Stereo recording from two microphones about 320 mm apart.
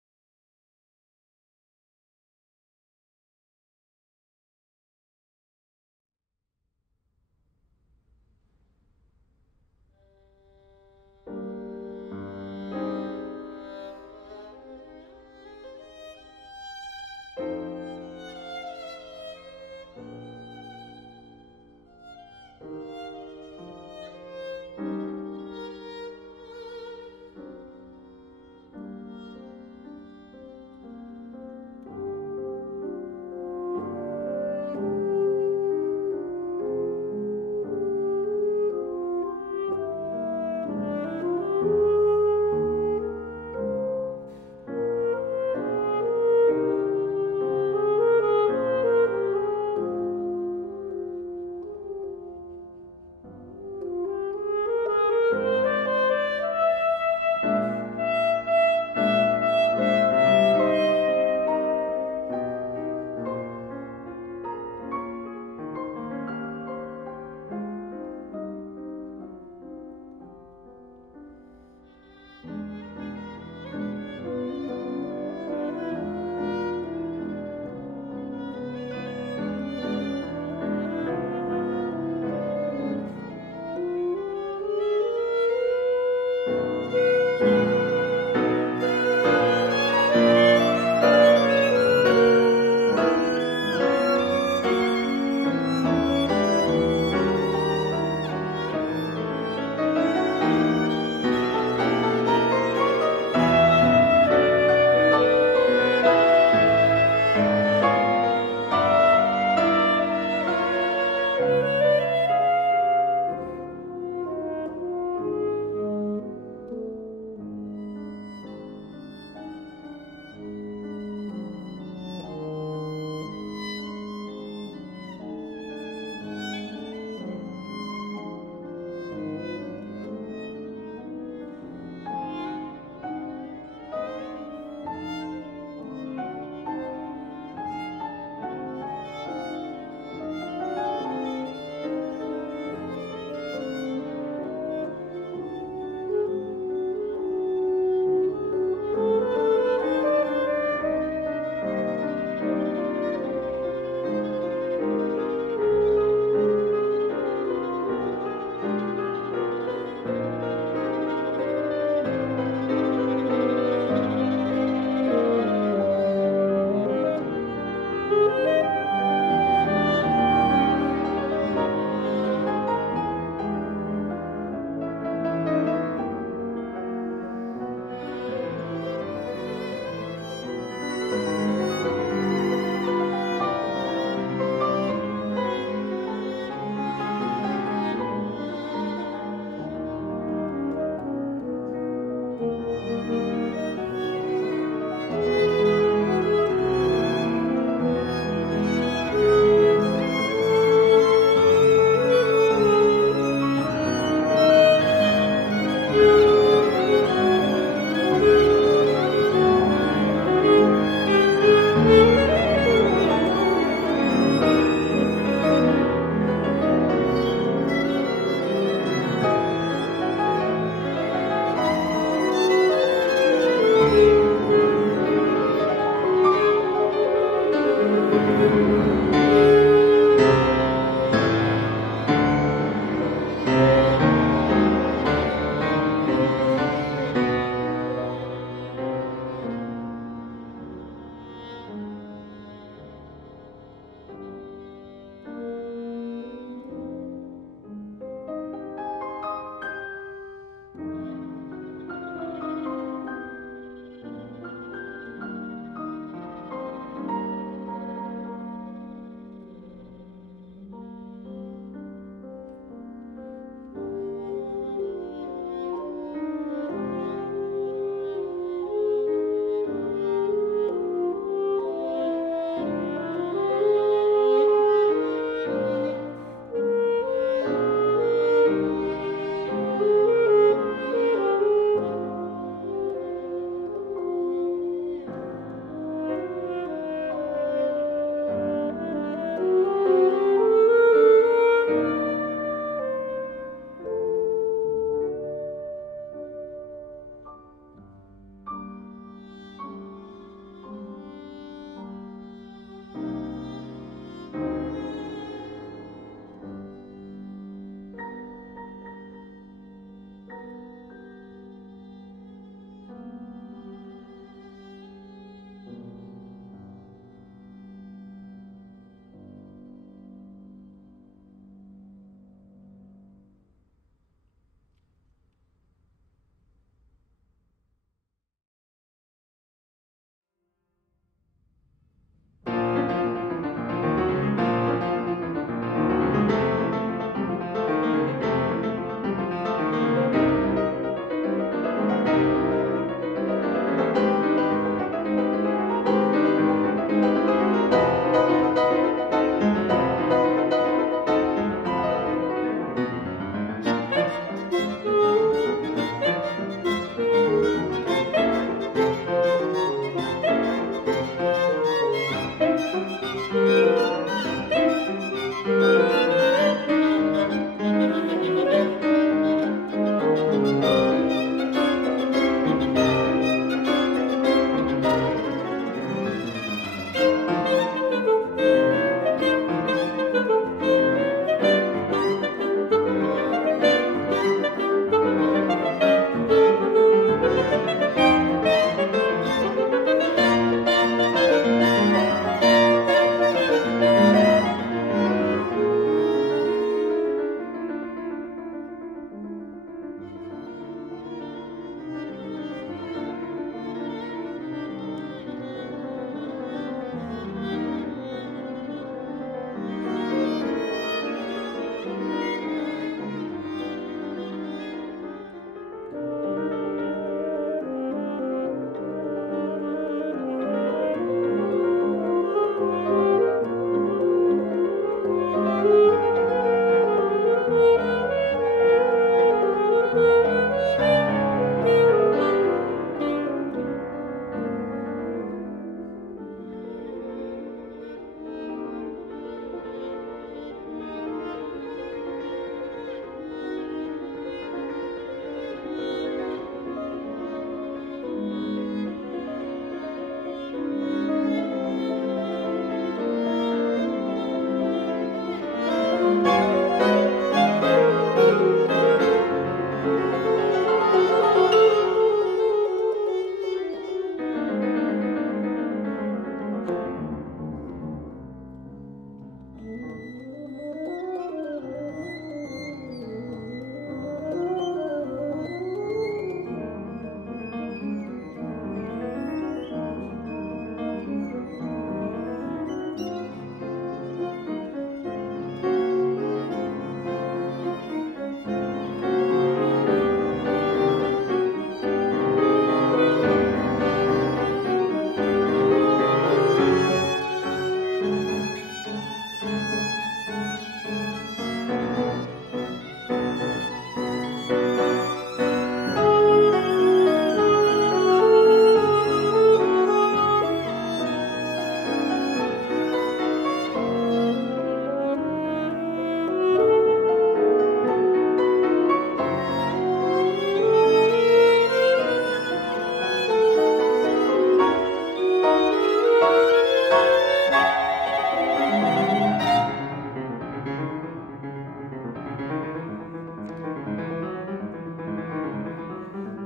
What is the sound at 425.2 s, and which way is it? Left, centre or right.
Music, centre.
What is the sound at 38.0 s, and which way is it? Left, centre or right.
Music, right.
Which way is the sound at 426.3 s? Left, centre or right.
Right.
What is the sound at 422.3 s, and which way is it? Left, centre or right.
Music, centre.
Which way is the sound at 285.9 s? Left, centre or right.
Centre.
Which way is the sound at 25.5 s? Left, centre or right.
Left.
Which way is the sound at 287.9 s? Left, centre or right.
Right.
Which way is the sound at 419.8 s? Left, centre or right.
Centre.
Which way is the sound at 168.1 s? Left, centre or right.
Centre.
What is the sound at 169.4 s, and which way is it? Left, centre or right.
Music, centre.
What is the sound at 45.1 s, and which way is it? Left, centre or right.
French horn, right.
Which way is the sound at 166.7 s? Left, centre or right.
Centre.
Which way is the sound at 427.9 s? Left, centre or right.
Right.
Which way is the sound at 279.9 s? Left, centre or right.
Right.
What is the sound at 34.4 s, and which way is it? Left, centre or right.
Music, right.